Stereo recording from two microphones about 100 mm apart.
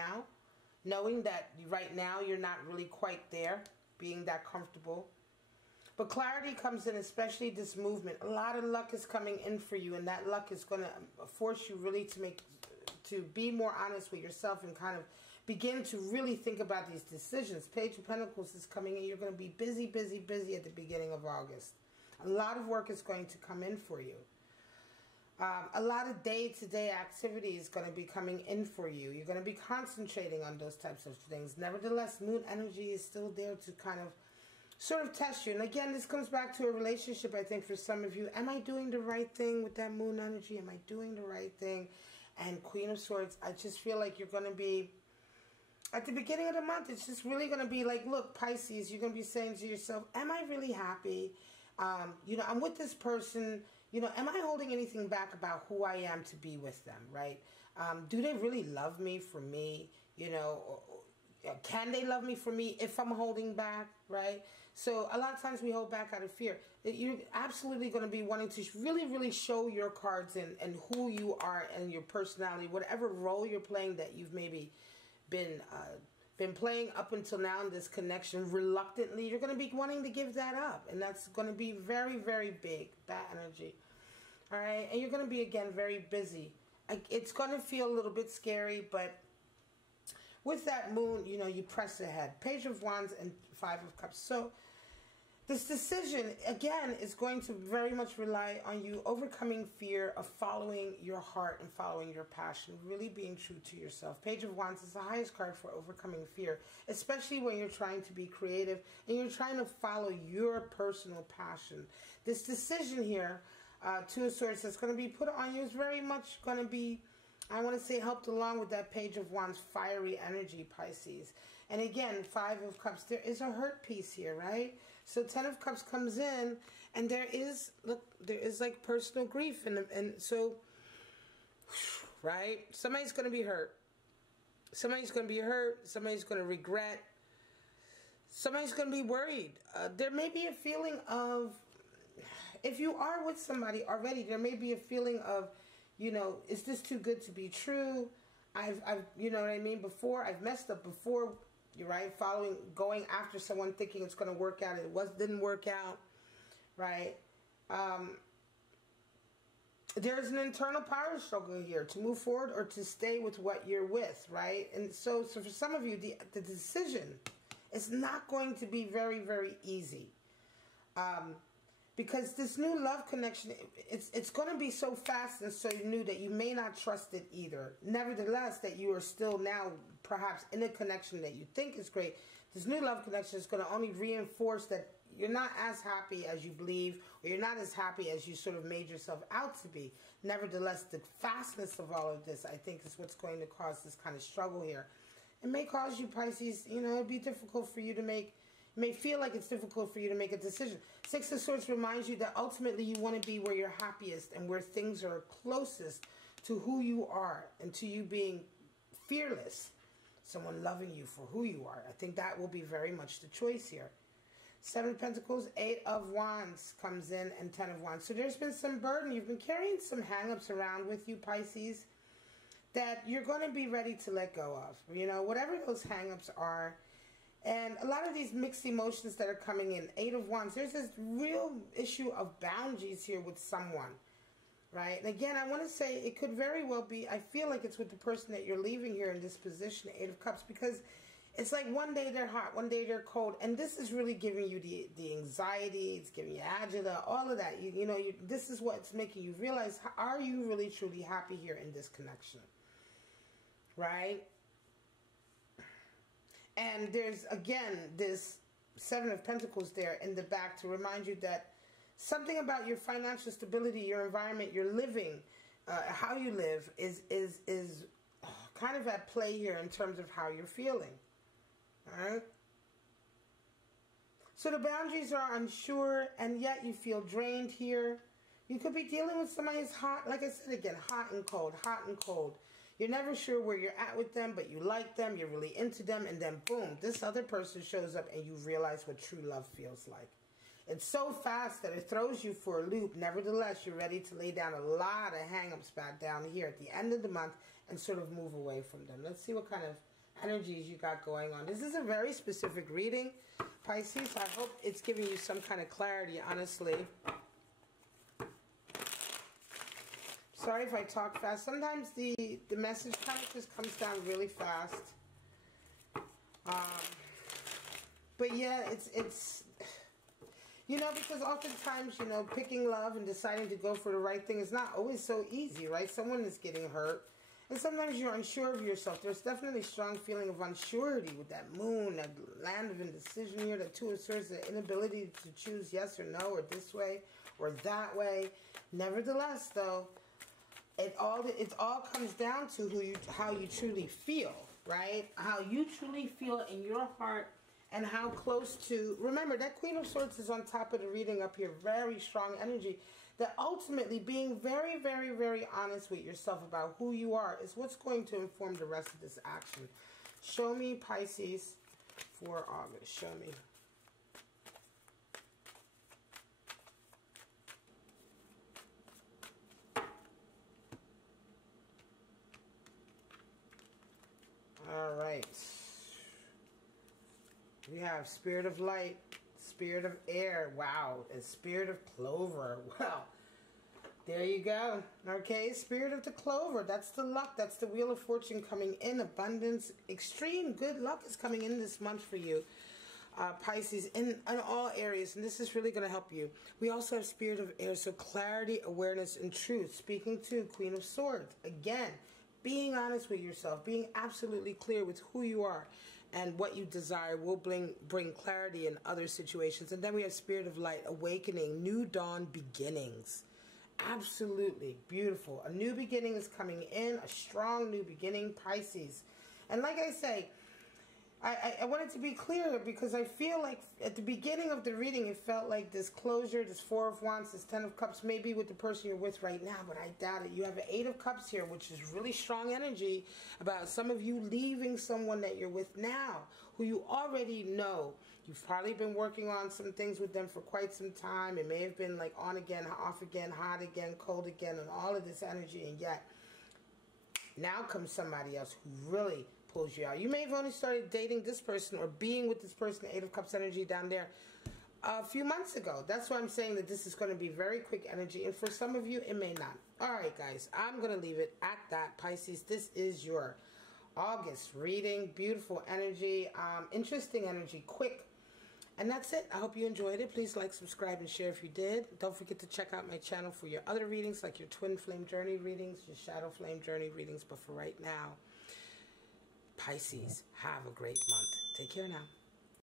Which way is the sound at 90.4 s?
40° left (ahead or behind).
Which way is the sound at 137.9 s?
45° left (ahead or behind).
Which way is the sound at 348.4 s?
50° left (ahead or behind).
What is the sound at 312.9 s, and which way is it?
Speech, 15° left (ahead or behind).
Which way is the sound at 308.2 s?
15° left (ahead or behind).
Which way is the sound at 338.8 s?
40° left (ahead or behind).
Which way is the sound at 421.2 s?
30° left (ahead or behind).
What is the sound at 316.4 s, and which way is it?
Crumpling, 20° left (ahead or behind).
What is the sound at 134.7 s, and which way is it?
A woman's voice, 40° left (ahead or behind).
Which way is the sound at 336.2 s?
20° left (ahead or behind).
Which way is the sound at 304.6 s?
40° left (ahead or behind).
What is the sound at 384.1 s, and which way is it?
Speech, 35° left (ahead or behind).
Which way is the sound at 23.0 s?
40° left (ahead or behind).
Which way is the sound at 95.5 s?
35° left (ahead or behind).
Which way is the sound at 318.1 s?
40° left (ahead or behind).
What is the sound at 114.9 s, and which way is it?
A woman's voice, 35° left (ahead or behind).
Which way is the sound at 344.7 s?
45° left (ahead or behind).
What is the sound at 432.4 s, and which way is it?
Speech, 45° left (ahead or behind).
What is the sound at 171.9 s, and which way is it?
Speech, 40° left (ahead or behind).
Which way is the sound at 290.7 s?
40° left (ahead or behind).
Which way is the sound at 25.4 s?
40° left (ahead or behind).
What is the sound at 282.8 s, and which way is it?
Speech, 40° left (ahead or behind).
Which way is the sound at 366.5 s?
15° left (ahead or behind).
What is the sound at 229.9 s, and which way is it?
Speech, 40° left (ahead or behind).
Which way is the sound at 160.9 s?
35° left (ahead or behind).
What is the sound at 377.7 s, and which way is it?
Speech, 35° left (ahead or behind).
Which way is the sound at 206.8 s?
35° left (ahead or behind).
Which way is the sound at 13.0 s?
35° left (ahead or behind).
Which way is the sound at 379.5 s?
35° left (ahead or behind).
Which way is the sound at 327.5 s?
35° left (ahead or behind).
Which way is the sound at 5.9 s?
40° left (ahead or behind).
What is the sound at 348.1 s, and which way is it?
Speech, 30° left (ahead or behind).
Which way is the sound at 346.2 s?
10° right (ahead or behind).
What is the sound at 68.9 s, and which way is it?
Speech, 40° left (ahead or behind).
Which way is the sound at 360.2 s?
35° left (ahead or behind).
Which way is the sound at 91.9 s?
35° left (ahead or behind).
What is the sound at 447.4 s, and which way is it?
Speech, 40° left (ahead or behind).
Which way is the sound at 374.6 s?
40° left (ahead or behind).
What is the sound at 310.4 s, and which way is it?
A woman's voice, 35° left (ahead or behind).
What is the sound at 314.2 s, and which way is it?
A woman's voice, 40° left (ahead or behind).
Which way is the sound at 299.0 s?
40° left (ahead or behind).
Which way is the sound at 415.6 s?
35° left (ahead or behind).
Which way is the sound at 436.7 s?
45° left (ahead or behind).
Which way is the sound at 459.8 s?
40° left (ahead or behind).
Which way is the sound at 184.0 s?
35° left (ahead or behind).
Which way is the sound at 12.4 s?
15° left (ahead or behind).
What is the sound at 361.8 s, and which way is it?
Shuffling cards, 15° left (ahead or behind).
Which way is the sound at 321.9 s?
40° left (ahead or behind).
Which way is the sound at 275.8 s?
35° left (ahead or behind).